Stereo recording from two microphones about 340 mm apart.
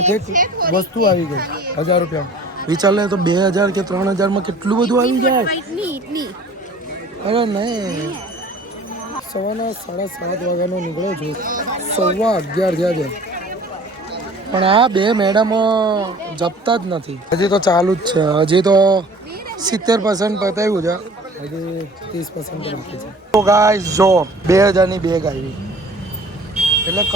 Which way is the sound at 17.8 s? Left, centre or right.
Centre.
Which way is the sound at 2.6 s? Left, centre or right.
Centre.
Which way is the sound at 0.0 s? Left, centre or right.
Right.